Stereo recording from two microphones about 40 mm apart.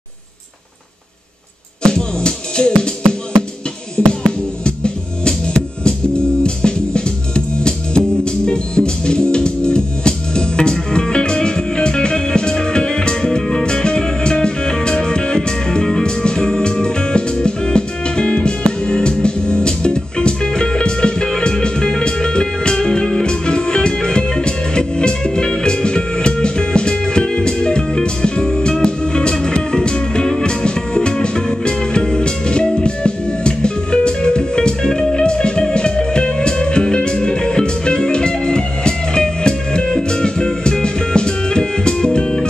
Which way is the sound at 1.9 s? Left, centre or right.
Left.